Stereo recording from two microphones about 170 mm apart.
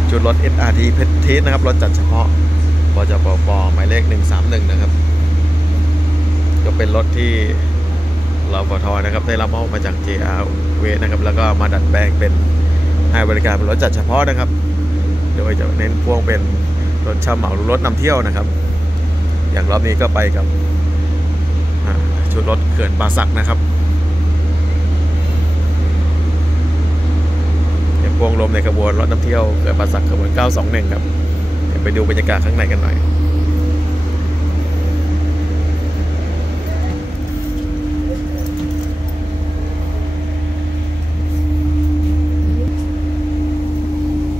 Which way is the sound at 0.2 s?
10° right (ahead or behind).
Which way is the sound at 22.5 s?
10° right (ahead or behind).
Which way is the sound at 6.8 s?
5° right (ahead or behind).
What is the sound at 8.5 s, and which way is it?
Speech, 5° right (ahead or behind).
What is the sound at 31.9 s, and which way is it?
Speech, 10° right (ahead or behind).